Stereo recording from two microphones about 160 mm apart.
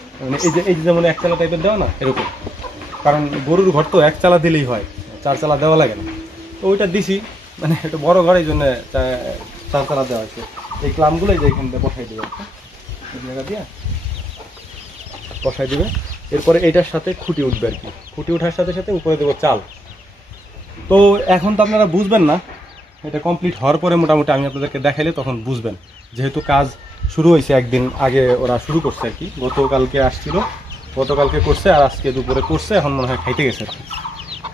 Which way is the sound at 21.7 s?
10° right (ahead or behind).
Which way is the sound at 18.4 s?
20° left (ahead or behind).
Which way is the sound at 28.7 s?
10° left (ahead or behind).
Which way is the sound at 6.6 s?
10° right (ahead or behind).